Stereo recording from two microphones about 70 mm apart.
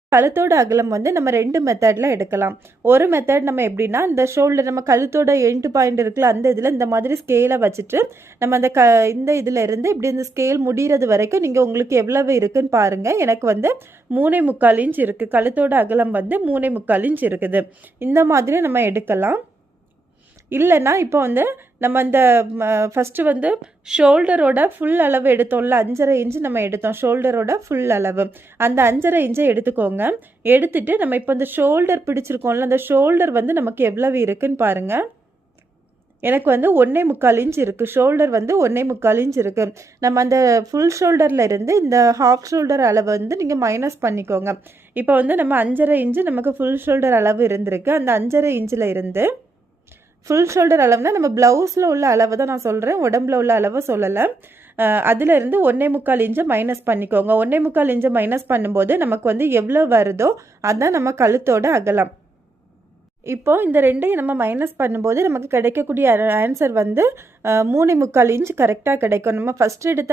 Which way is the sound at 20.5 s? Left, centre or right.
Right.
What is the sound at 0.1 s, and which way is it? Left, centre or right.
A woman's voice, right.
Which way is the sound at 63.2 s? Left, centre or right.
Right.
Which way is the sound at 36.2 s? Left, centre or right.
Right.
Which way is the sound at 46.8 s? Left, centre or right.
Right.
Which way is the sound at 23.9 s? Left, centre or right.
Centre.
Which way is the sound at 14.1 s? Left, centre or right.
Right.